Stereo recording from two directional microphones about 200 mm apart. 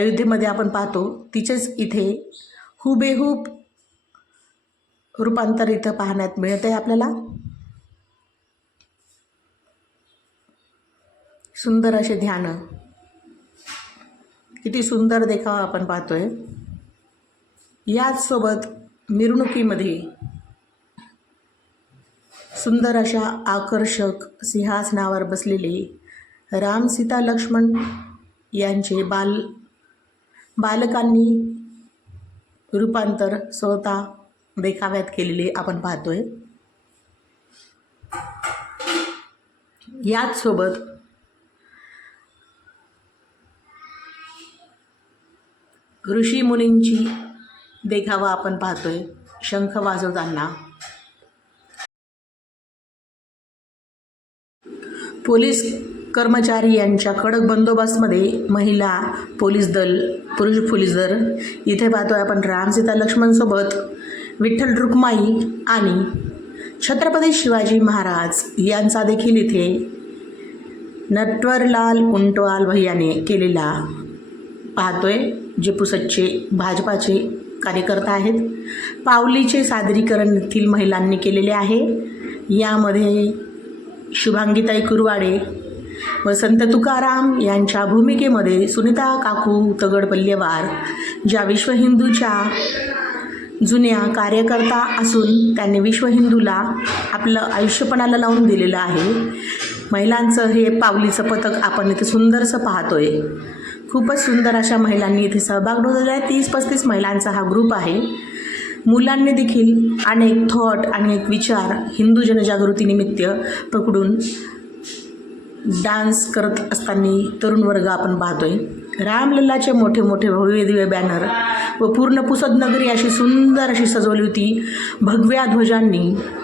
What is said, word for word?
अयोध्येमध्ये आपण पाहतो तिचेच इथे हुबेहूब रूपांतर इथं पाहण्यात मिळत आहे आपल्याला. सुंदर असे ध्यान, किती सुंदर देखावा आपण पाहतोय. याचसोबत मिरवणुकीमध्ये सुंदर अशा आकर्षक सिंहासनावर बसलेले राम सीता लक्ष्मण यांचे बाल बालकांनी रूपांतर स्वतः देखाव्यात केलेले आपण पाहतोय. याच सोबत ऋषी मुनींची देखावा आपण पाहतोय शंख वाजवताना. पोलीस कर्मचारी यांच्या कडक बंदोबस्तमध्ये महिला पोलीस दल, पुरुष पोलीस दल. इथे पाहतोय आपण राम सीता लक्ष्मणसोबत विठ्ठल रुक्माई आणि छत्रपती शिवाजी महाराज यांचा देखील इथे नटवरलाल उंटवाल भैयाने केलेला पाहतोय, जे पुसदचे भाजपाचे कार्यकर्ता आहेत. पावलीचे सादरीकरण येथील महिलांनी केलेले आहे. यामध्ये शुभांगीताई कुरवाडे, वसंत तुकाराम यांच्या भूमिकेमध्ये सुनीता काकू तगडपल्लेवार, ज्या विश्व हिंदूच्या जुन्या कार्यकर्ता असून त्यांनी विश्व हिंदूला आपलं आयुष्यपणाला लावून दिलेलं आहे. महिलांचं हे पावलीचं पथक आपण इथे सुंदरसं पाहतोय. खूपच सुंदर अशा महिलांनी इथे सहभाग नोंदवला आहे. तीस पस्तीस महिलांचा हा ग्रुप आहे. मुलांनी देखील अनेक थॉट आणि एक विचार हिंदू जनजागृतीनिमित्त पकडून डान्स करत असताना तरुण वर्ग आपण पाहतोय. रामलल्लाचे मोठे मोठे भव्य दिव्य बॅनर व पूर्ण पुसद नगरी अशी सुंदर अशी सजवली होती भगव्या ध्वजांनी.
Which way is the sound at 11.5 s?
15° left (ahead or behind).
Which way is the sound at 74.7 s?
10° left (ahead or behind).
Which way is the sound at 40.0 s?
5° left (ahead or behind).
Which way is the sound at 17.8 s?
15° left (ahead or behind).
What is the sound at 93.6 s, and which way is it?
Speech, 10° left (ahead or behind).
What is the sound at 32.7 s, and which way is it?
Speech, 10° left (ahead or behind).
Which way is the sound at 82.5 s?
5° left (ahead or behind).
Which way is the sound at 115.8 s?
10° left (ahead or behind).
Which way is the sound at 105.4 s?
15° left (ahead or behind).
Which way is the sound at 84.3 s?
10° left (ahead or behind).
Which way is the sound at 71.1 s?
10° left (ahead or behind).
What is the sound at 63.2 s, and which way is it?
A woman's voice, 10° left (ahead or behind).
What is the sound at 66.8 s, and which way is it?
A woman's voice, 15° left (ahead or behind).